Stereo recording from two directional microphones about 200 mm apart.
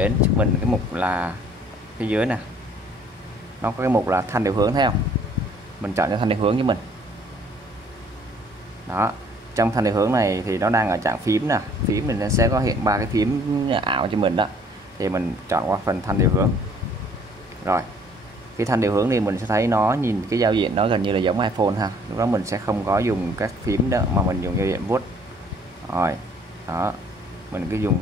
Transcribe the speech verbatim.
đến cho mình cái mục là phía dưới nè, nó có cái mục là thanh điều hướng, thấy không? Mình chọn cho thanh điều hướng với mình. Đó, trong thanh điều hướng này thì nó đang ở trạng phím nè, phím mình sẽ có hiện ba cái phím ảo cho mình đó, thì mình chọn qua phần thanh điều hướng. Rồi khi thanh điều hướng thì mình sẽ thấy nó nhìn cái giao diện nó gần như là giống iPhone ha, lúc đó mình sẽ không có dùng các phím đó mà mình dùng giao diện vuốt. Rồi đó, mình cứ dùng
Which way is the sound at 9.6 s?
15° right (ahead or behind).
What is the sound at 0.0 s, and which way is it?
Speech, 5° right (ahead or behind).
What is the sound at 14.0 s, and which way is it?
Speech, 25° right (ahead or behind).